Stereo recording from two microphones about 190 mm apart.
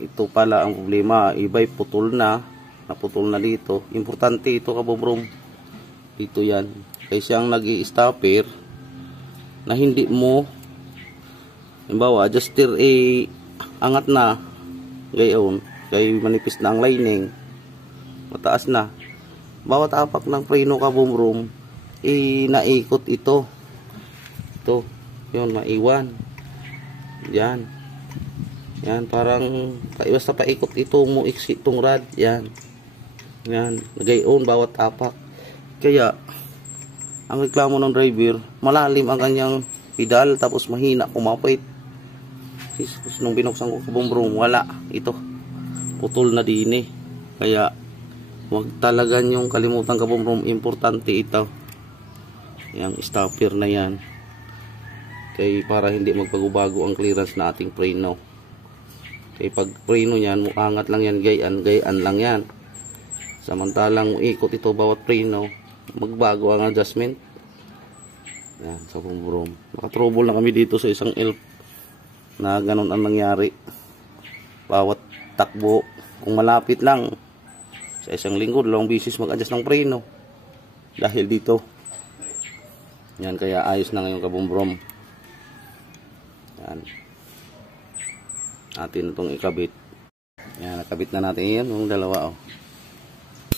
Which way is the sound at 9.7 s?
25° right (ahead or behind).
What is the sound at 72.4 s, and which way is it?
Speech, 20° right (ahead or behind).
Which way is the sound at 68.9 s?
60° right (ahead or behind).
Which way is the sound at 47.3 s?
30° right (ahead or behind).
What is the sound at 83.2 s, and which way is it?
Speech, 15° right (ahead or behind).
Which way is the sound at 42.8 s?
10° right (ahead or behind).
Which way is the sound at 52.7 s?
40° right (ahead or behind).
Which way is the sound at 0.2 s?
15° right (ahead or behind).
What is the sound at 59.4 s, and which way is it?
Speech, 65° right (ahead or behind).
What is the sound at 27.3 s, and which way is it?
Speech, 65° right (ahead or behind).